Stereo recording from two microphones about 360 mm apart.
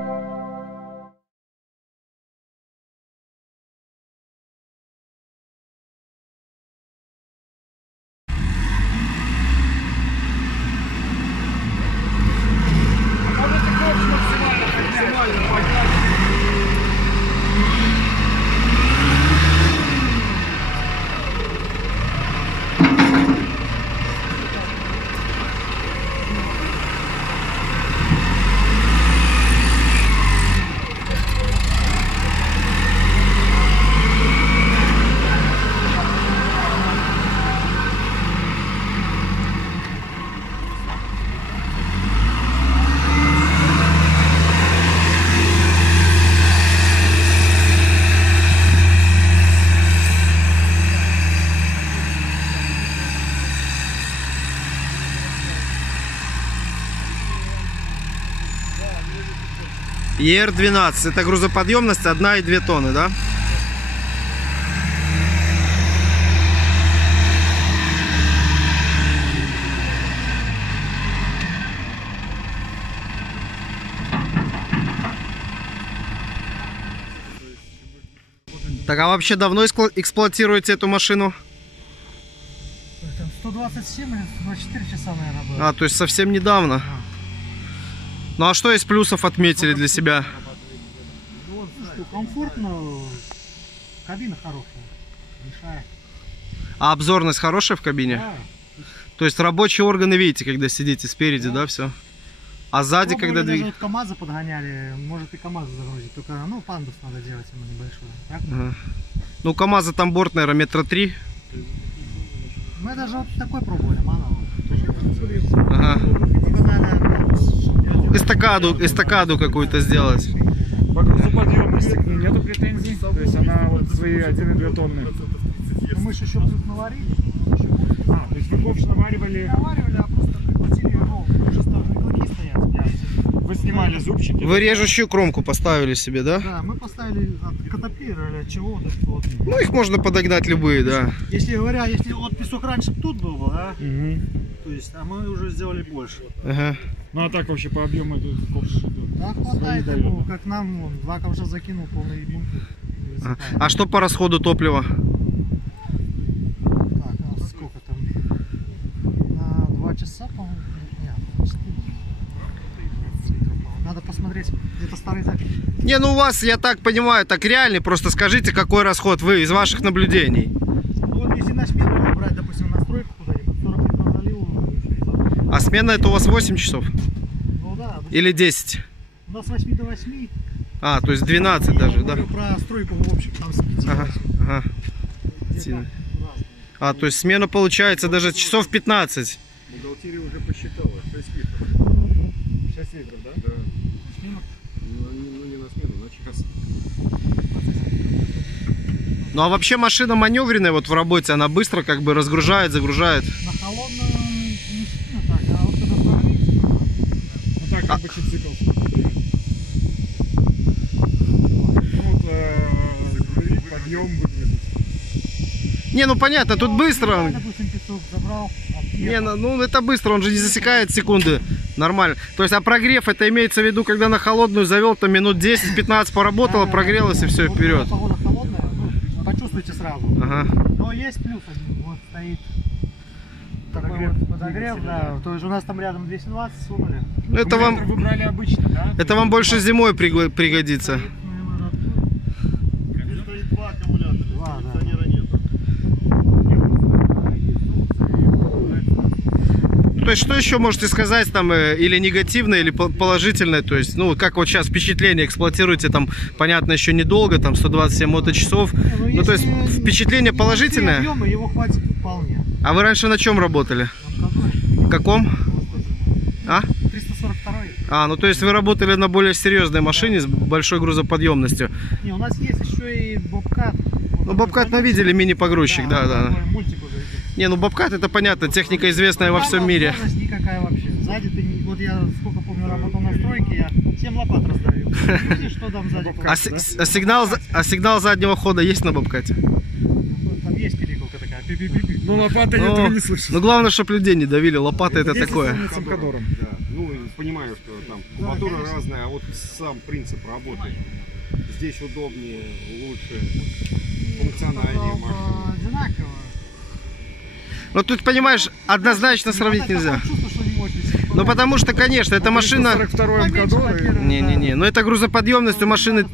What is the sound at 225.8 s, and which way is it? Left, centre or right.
Speech, centre.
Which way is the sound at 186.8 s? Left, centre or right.
Centre.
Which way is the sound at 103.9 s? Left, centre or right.
Centre.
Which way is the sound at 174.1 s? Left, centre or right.
Left.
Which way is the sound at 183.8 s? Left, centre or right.
Centre.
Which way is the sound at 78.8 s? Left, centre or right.
Centre.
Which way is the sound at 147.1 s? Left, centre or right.
Right.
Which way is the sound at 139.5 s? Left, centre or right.
Centre.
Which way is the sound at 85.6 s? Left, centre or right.
Centre.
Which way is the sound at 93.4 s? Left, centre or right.
Centre.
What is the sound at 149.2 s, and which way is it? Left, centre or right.
Speech, centre.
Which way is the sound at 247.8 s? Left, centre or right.
Left.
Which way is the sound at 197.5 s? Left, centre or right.
Right.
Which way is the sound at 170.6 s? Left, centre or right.
Left.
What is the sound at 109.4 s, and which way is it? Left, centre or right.
Speech, centre.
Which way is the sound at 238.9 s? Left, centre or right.
Centre.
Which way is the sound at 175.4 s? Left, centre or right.
Centre.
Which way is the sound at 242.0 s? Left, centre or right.
Left.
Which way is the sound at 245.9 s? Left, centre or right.
Left.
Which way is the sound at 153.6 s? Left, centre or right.
Centre.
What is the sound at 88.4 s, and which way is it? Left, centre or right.
Speech, centre.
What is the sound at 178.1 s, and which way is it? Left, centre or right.
Speech, centre.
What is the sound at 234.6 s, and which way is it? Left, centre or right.
Speech, centre.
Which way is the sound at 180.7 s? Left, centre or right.
Centre.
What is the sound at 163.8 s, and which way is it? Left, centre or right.
Speech, centre.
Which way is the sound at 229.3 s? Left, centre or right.
Centre.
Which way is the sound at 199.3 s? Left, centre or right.
Centre.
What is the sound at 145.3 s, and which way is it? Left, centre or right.
Speech, centre.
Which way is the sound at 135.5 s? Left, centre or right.
Centre.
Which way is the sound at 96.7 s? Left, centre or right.
Centre.